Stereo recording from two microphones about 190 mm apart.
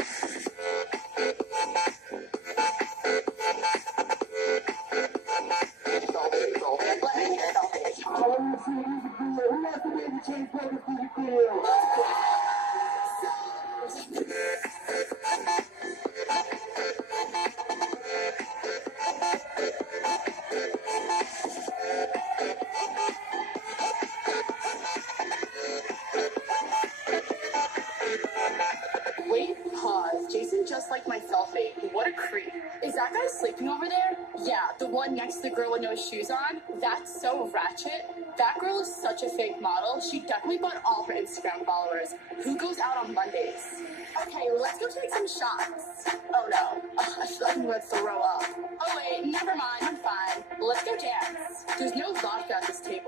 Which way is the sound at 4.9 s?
30° left (ahead or behind).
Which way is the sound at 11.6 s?
30° left (ahead or behind).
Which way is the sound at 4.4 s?
55° left (ahead or behind).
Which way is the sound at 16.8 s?
55° left (ahead or behind).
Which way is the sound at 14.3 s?
55° left (ahead or behind).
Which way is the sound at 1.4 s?
35° left (ahead or behind).